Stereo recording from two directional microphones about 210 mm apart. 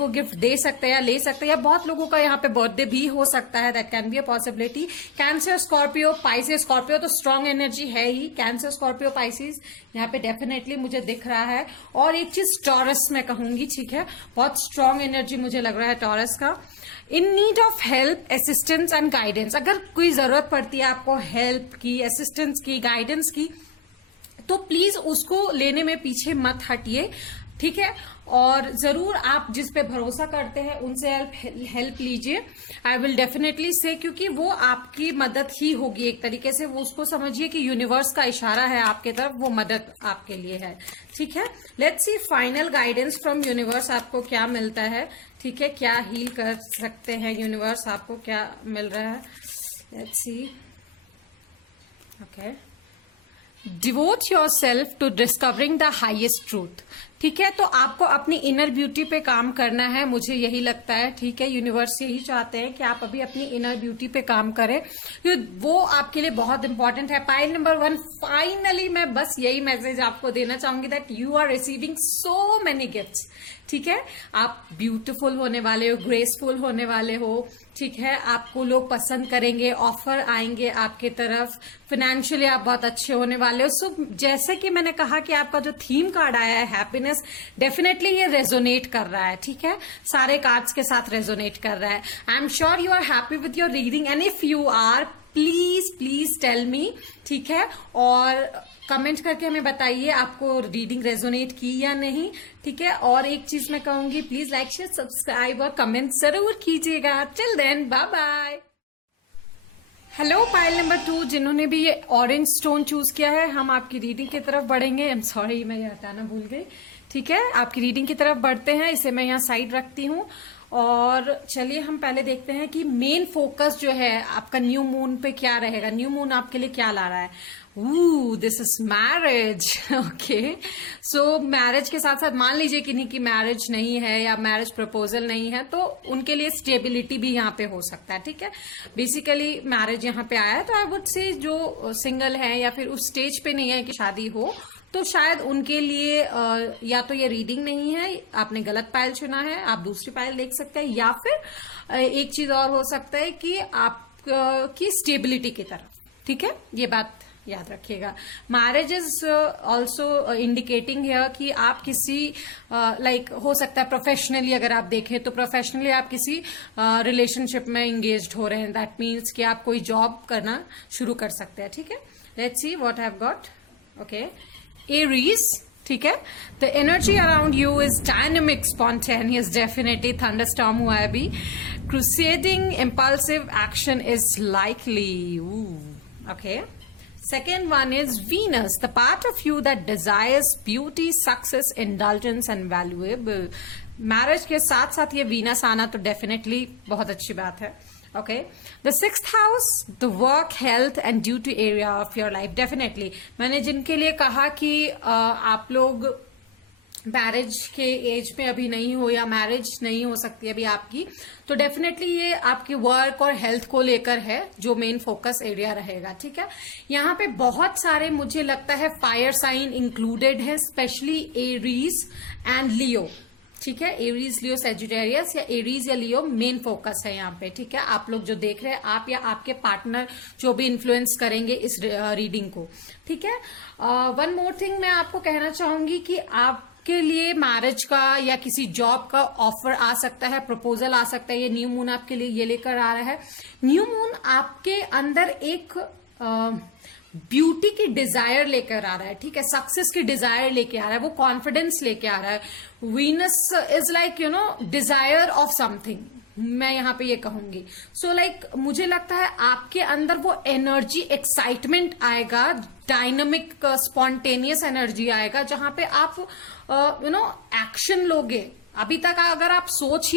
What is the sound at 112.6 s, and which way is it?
A woman's voice, 45° left (ahead or behind).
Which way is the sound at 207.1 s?
50° left (ahead or behind).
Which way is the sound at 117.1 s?
50° left (ahead or behind).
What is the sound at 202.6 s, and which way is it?
A woman's voice, 50° left (ahead or behind).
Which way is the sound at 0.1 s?
50° left (ahead or behind).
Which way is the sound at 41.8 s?
50° left (ahead or behind).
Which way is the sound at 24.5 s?
50° left (ahead or behind).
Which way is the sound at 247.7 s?
50° left (ahead or behind).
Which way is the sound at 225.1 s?
50° left (ahead or behind).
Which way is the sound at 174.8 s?
50° left (ahead or behind).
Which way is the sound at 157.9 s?
50° left (ahead or behind).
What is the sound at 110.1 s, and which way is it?
A woman's voice, 50° left (ahead or behind).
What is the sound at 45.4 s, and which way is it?
A woman's voice, 50° left (ahead or behind).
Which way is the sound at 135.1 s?
50° left (ahead or behind).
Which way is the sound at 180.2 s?
50° left (ahead or behind).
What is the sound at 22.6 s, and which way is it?
A woman's voice, 50° left (ahead or behind).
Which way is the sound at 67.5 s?
50° left (ahead or behind).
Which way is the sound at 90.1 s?
50° left (ahead or behind).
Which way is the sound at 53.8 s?
50° left (ahead or behind).